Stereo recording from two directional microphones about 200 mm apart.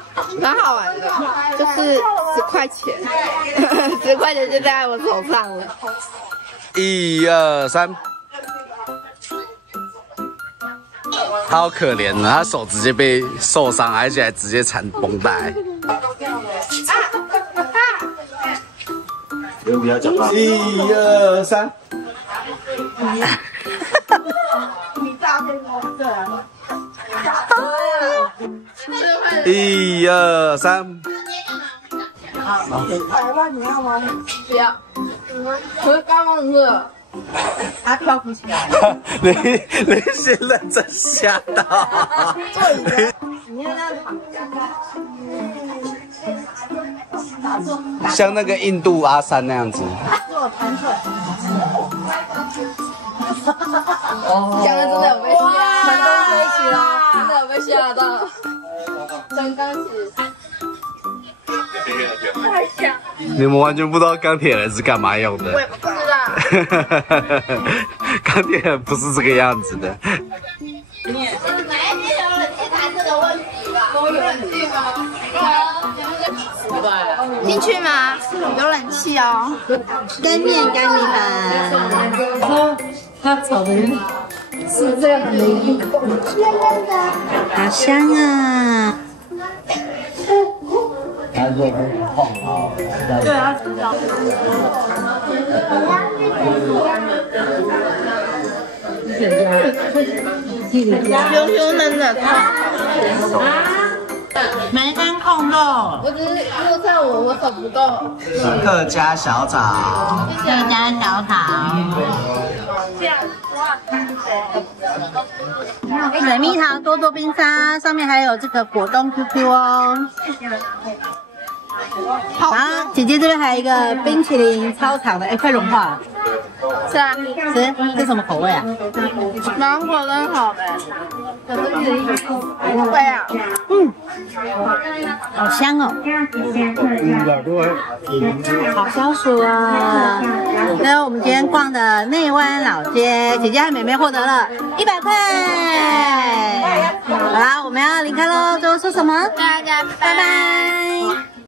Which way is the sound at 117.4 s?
50° right (ahead or behind).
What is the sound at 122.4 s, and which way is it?
A woman's voice, centre (ahead or behind).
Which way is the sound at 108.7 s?
Centre (ahead or behind).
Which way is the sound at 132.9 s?
Centre (ahead or behind).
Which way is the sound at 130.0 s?
Centre (ahead or behind).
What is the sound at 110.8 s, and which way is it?
A woman's voice, 80° left.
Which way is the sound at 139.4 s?
15° left (ahead or behind).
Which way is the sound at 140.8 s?
Centre (ahead or behind).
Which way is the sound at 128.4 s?
15° left (ahead or behind).